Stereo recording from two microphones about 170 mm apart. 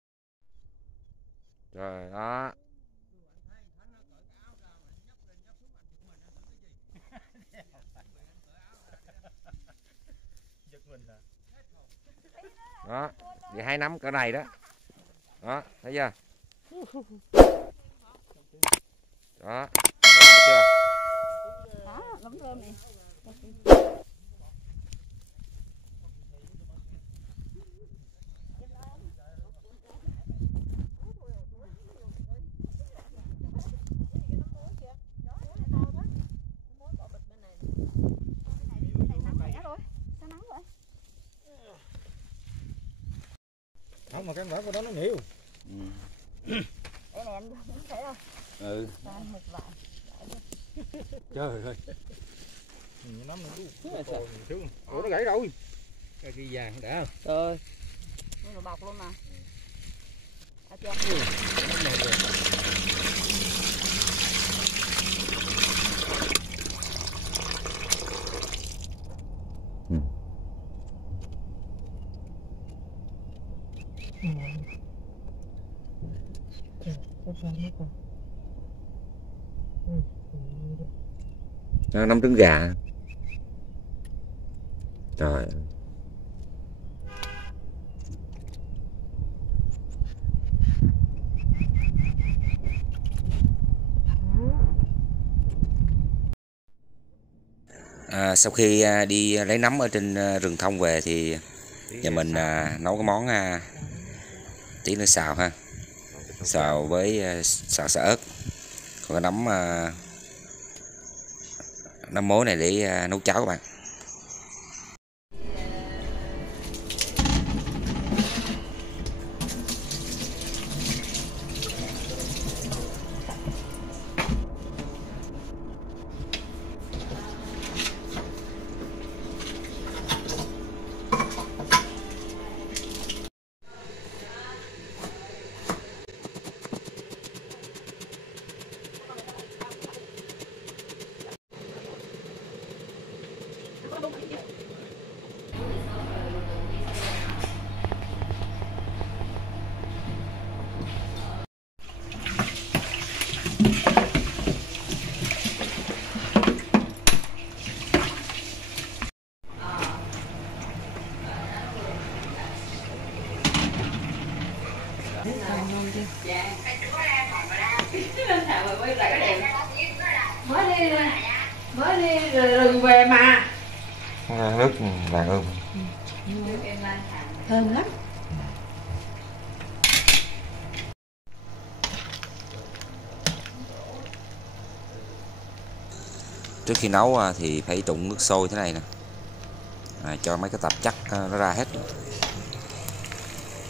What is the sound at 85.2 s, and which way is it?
Speech, 20° right (ahead or behind).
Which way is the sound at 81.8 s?
15° right (ahead or behind).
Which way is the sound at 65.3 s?
15° right (ahead or behind).